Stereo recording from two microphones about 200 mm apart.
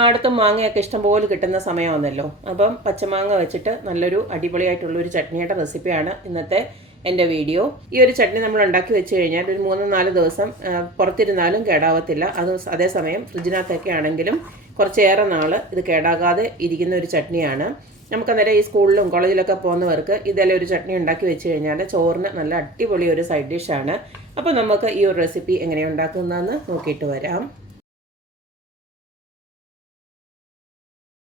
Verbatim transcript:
അടുത്തും മാങ്ങയൊക്കെ ഇഷ്ടംപോലെ കിട്ടുന്ന സമയമാണല്ലോ. അപ്പം പച്ചമാങ്ങ വെച്ചിട്ട് നല്ലൊരു അടിപൊളിയായിട്ടുള്ളൊരു ചട്നിയുടെ റെസിപ്പിയാണ് ഇന്നത്തെ എൻ്റെ വീഡിയോ. ഈ ഒരു ചട്നി നമ്മൾ ഉണ്ടാക്കി വെച്ച് കഴിഞ്ഞാൽ ഒരു മൂന്ന് നാല് ദിവസം പുറത്തിരുന്നാലും കേടാവത്തില്ല. അത് അതേസമയം ഫ്രിഡ്ജിനകത്തൊക്കെ ആണെങ്കിലും കുറച്ചേറെ നാൾ ഇത് കേടാകാതെ ഇരിക്കുന്ന ഒരു ചട്നിയാണ്. നമുക്കന്നേരം ഈ സ്കൂളിലും കോളേജിലൊക്കെ പോകുന്നവർക്ക് ഇതെല്ലാം ഒരു ചട്നി ഉണ്ടാക്കി വെച്ച് കഴിഞ്ഞാൽ ചോറിന് നല്ല അടിപൊളി ഒരു സൈഡ് ഡിഷാണ്. അപ്പോൾ നമുക്ക് ഈ ഒരു റെസിപ്പി എങ്ങനെയാണ് ഉണ്ടാക്കുന്നതെന്ന് നോക്കിയിട്ട് വരാം.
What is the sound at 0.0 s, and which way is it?
Speech, 25° right (ahead or behind).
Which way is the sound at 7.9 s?
50° right (ahead or behind).